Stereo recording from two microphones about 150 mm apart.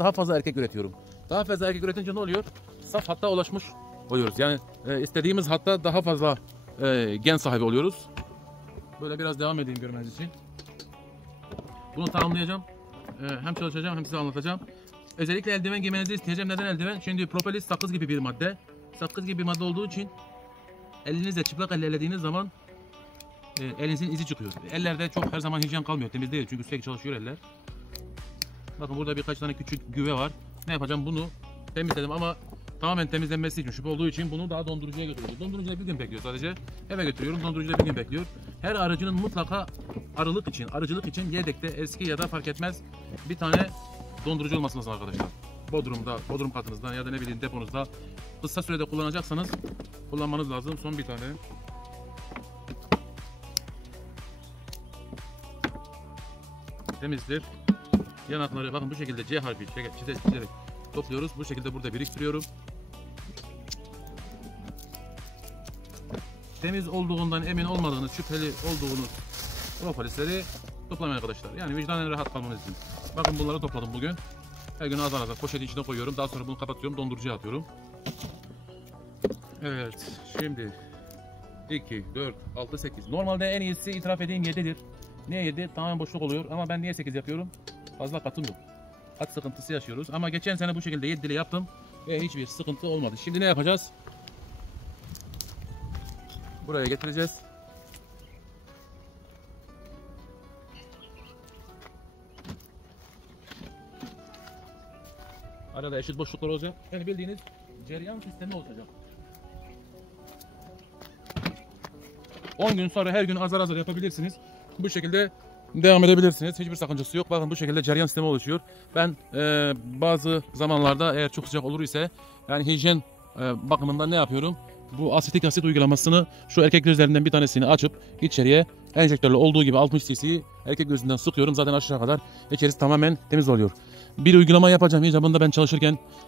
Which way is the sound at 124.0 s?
35° right (ahead or behind).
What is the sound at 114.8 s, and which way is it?
Speech, 85° left.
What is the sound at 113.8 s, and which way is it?
Speech, 55° left (ahead or behind).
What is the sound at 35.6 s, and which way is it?
Speech, 30° right (ahead or behind).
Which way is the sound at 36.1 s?
5° right (ahead or behind).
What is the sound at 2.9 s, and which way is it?
Speech, 10° right (ahead or behind).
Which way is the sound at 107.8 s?
75° left (ahead or behind).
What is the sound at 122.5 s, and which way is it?
A man's voice, 25° left (ahead or behind).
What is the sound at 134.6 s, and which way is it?
A man's voice, 25° right (ahead or behind).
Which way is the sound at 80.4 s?
15° left (ahead or behind).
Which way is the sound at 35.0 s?
40° right (ahead or behind).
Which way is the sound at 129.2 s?
40° right (ahead or behind).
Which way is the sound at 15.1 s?
5° left (ahead or behind).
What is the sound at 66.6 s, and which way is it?
Speech, 20° right (ahead or behind).